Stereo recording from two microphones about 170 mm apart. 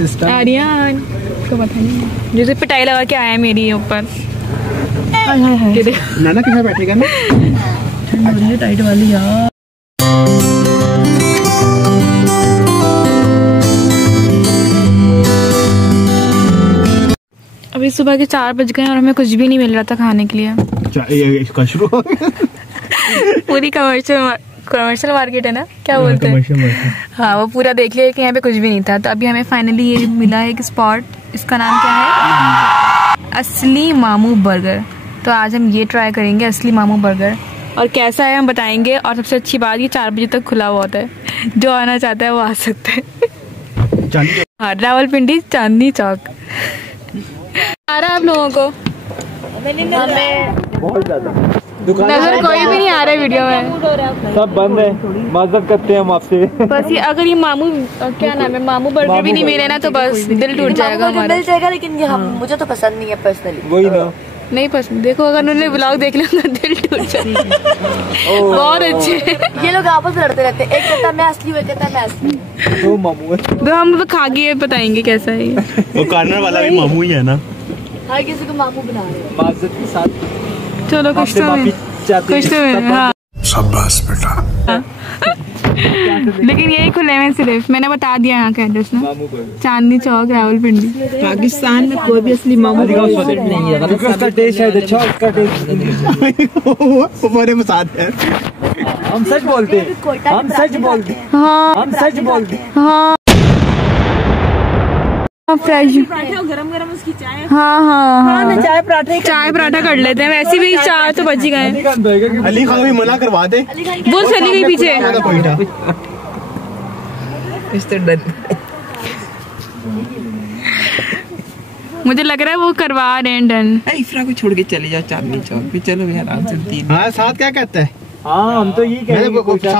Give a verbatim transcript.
आर्यन तो पता नहीं जैसे पिटाई लगा के आया मेरी ऊपर। नाना किधर बैठेगा ना ठंड हो रही है टाइट वाली यार। अभी सुबह के चार बज गए और हमें कुछ भी नहीं मिल रहा था खाने के लिए। पूरी कमर्शियल कमर्शियल मार्केट है ना क्या बोलते हैं, हाँ वो पूरा देख लिया कि यहाँ पे कुछ भी नहीं था। तो अभी हमें फाइनली ये मिला है एक स्पॉट, इसका नाम क्या है, असली मामू बर्गर। तो आज हम ये ट्राई करेंगे असली मामू बर्गर और कैसा है हम बताएंगे। और सबसे अच्छी बात ये चार बजे तक खुला हुआ होता है, जो आना चाहता है वो आ सकता है। हाँ रावलपिंडी चांदनी चौक आ रहा है आप लोगों को, बहुत ज्यादा नजर कोई भी नहीं आ रहा है वीडियो में, सब बंद है। मदद करते हैं हम आपसे। बस ये अगर ये मामू क्या नाम है मामू बर्गर भी नहीं मिले ना तो बस दिल टूट जाएगा हमारा। मिल जाएगा लेकिन ये हम मुझे तो पसंद नहीं है पर्सनली। वही ना नहीं पसंद। देखो अगर उन्होंने ब्लॉग देख लिया तो दिल टूट जाएगा। बहुत अच्छे ये लोग आपस में लड़ते रहते हैं, एक कहता मैं असली वो कहता मैं असली। दो मामू तो हम तो खा के बताएंगे कैसा है। वो कॉर्नर वाला भी मामू ही है ना, हर किसी को मामू बना रहे हैं माज़त के साथ। चलो कुछ तो कुछ तो हाँ शाबाश बेटा। लेकिन यही खुले में सिर्फ मैंने बता दिया यहाँ का एड्रेस ना, चांदनी चौक रावलपिंडी। पाकिस्तान में कोई भी असली मामू नहीं है, उसका टेस्ट है अच्छा, उसका टेस्ट हमारे में साथ है। हम सच बोलते हैं, हम सच बोलते हैं, हाँ हम सच बोलते हैं, हाँ फ्रेश गरम गरम उसकी चाय। हाँ हाँ हाँ चाय पराठा चाय पराठा कर लेते हैं। वैसे भी चार तो बच ही गए। अली खान भी मना करवा दे, वो चली गई पीछे। मुझे लग रहा है वो करवा रहे हैं डन। इफ्रा को छोड़ के चले जाओ चांदनी चौक भी, चलो आराम से। हाँ साथ क्या कहता है, हाँ हम तो ये कह रहे हैं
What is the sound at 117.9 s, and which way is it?
Speech, 75° right (ahead or behind).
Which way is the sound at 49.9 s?
35° right (ahead or behind).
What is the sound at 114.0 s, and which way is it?
Speech, 5° left (ahead or behind).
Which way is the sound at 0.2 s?
55° right (ahead or behind).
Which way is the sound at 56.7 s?
5° left (ahead or behind).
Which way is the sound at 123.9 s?
35° right (ahead or behind).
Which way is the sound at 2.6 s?
Centre (ahead or behind).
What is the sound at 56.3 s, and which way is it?
Speech, 40° right (ahead or behind).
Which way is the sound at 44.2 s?
15° right (ahead or behind).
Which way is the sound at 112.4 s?
65° right (ahead or behind).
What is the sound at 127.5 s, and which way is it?
Speech, 70° right (ahead or behind).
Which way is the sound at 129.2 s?
75° right (ahead or behind).